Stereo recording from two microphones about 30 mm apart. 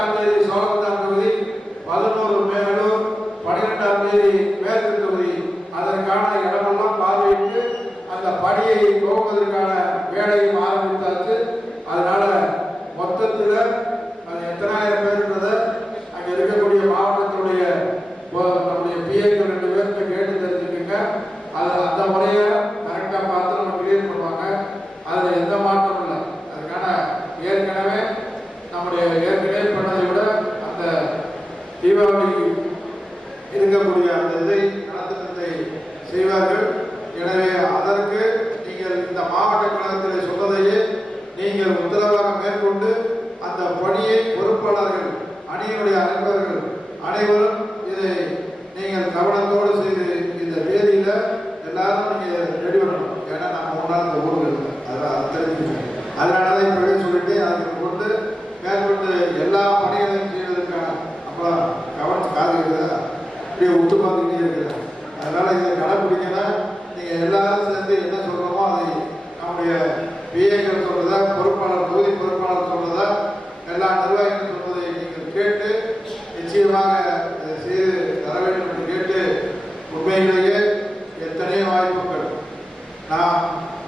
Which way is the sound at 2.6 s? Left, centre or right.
Centre.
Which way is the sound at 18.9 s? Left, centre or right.
Centre.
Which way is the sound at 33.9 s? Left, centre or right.
Centre.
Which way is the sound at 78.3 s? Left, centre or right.
Centre.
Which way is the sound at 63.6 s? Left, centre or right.
Centre.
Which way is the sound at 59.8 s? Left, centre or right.
Centre.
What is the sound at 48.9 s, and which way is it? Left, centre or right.
A man's voice, centre.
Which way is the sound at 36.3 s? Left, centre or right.
Centre.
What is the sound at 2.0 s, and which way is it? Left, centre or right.
Mantra, centre.